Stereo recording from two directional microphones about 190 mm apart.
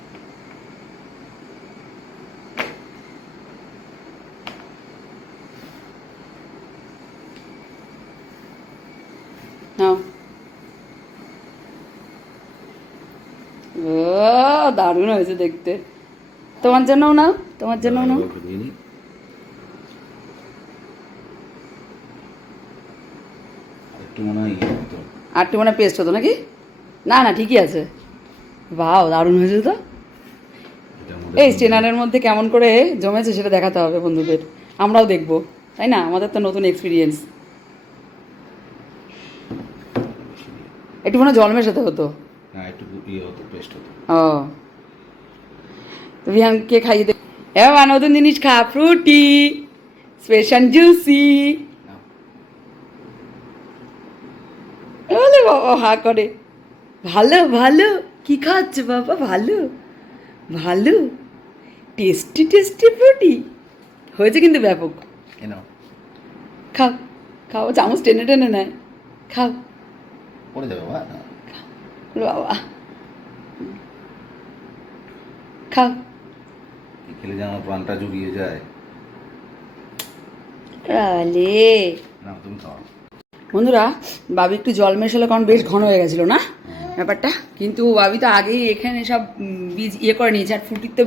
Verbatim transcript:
নাও ও দারুণ হয়েছে দেখতে। তোমার জন্য নাও, তোমার জন্য নাও। আটটু মনে পেস্ট হতো নাকি? না না ঠিকই আছে। বাহ দারুণ হয়েছে তো। এই স্টেনারের মধ্যে কেমন করে জমেছে সেটা দেখাতে হবে বন্ধুদের, আমরাও দেখবো তাই না? আমাদের তো নতুন এক্সপিরিয়েন্স। একটু মনে জল মেশাতে হতো। ও বিহানকে খাইয়ে দে। এবার নতুন জিনিস খা, ফ্রুটি স্পেশাল জুসি। বলে বাবা হা করে, ভালো ভালো। কি খাচ্ছ বাবা? ভালো ভালো টেস্টি টেস্টি ফ্রুটি হয়েছে কিন্তু ব্যাপক। খাও খাও, চামচ টেনে টেনে নেয়। খাও পড়ে যাবে বাবা। বাবা খাও, খেলে যে আমার প্রাণটা জুড়িয়ে যায়। না তুমি খাও। বন্ধুরা বাবি একটু জল মেশালো কারণ বেশ ঘন হয়ে গেছিলো না ব্যাপারটা, কিন্তু বাবি তো আগেই এখানে সব বীজ ইয়ে করে নিয়েছে। আর ফ্রুটির তো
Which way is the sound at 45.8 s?
15° right (ahead or behind).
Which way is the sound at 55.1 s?
5° right (ahead or behind).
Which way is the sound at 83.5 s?
5° right (ahead or behind).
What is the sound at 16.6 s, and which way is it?
A woman's voice, 5° right (ahead or behind).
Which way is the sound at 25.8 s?
Centre (ahead or behind).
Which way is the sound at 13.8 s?
Centre (ahead or behind).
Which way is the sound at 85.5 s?
15° right (ahead or behind).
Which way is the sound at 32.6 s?
15° right (ahead or behind).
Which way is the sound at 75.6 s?
5° right (ahead or behind).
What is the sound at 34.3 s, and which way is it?
Speech, centre (ahead or behind).